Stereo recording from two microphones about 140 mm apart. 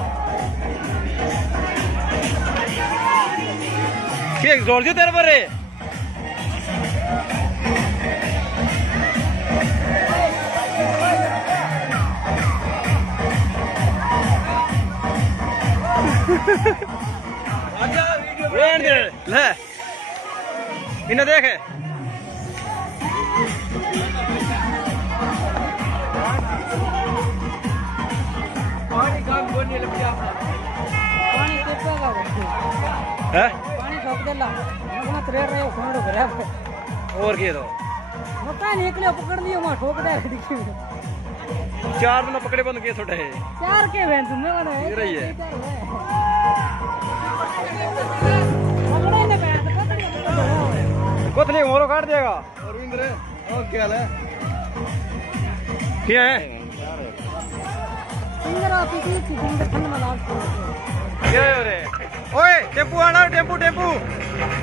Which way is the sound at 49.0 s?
40° right (ahead or behind).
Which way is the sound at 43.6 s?
30° right (ahead or behind).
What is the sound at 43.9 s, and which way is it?
Speech, 45° right (ahead or behind).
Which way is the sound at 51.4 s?
25° left (ahead or behind).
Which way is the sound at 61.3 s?
30° left (ahead or behind).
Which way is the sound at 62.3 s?
5° left (ahead or behind).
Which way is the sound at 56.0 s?
35° left (ahead or behind).